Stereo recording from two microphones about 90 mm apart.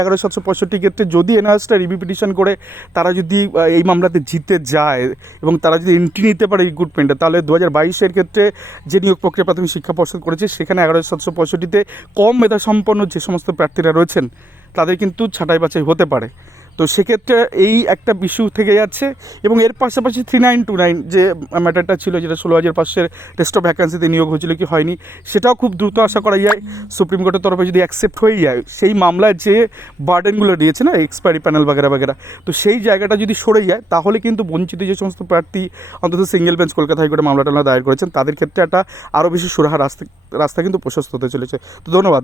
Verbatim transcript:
এগারো সাতশো পঁয়ষট্টি ক্ষেত্রে যদি এনআরএসটা রিভিউ পিটিশন করে তারা যদি এই মামলাতে জিতে যায় এবং তারা যদি এন্ট্রি নিতে পারে রিক্রুটমেন্টে, তাহলে দু হাজার বাইশের ক্ষেত্রে যে নিয়োগ প্রক্রিয়া প্রাথমিক শিক্ষা পর্ষদ করেছে সেখানে এগারো সাতশো পঁয়ষট্টিতে কম মেধাসম্পন্ন যে সমস্ত প্রার্থীরা রয়েছেন তাদের কিন্তু ছাঁটাই বাছাই হতে পারে। তো সেক্ষেত্রে এই একটা ইস্যু থেকে যাচ্ছে। এবং এর পাশাপাশি থ্রি নাইন টু নাইন যে ম্যাটারটা ছিল, যেটা ষোলো হাজার পাঁচশের টেস্ট অফ ভ্যাকান্সিতে নিয়োগ হয়েছিল কি হয়নি, সেটাও খুব দ্রুত আশা করা যায় সুপ্রিম কোর্টের তরফে যদি অ্যাকসেপ্ট হয়ে যায় সেই মামলায় যে বার্ডেনগুলো দিয়েছে না, এক্সপায়ারি প্যানেল বাগেরা বাগেরা, তো সেই জায়গাটা যদি সরে যায় তাহলে কিন্তু বঞ্চিত যে সমস্ত প্রার্থী অন্তত সিঙ্গেল বেঞ্চ কলকাতা হাইকোর্টে মামলাটা দায়ের করেছেন তাদের ক্ষেত্রে একটা আরও বেশি সুরাহা রাস্তা রাস্তা কিন্তু প্রশস্ত হতে চলেছে। তো ধন্যবাদ।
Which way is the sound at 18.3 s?
20° right (ahead or behind).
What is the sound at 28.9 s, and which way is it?
Speech, 15° right (ahead or behind).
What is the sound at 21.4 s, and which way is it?
Speech, 20° right (ahead or behind).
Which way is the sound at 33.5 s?
40° right (ahead or behind).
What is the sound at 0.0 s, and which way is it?
Speech, 30° right (ahead or behind).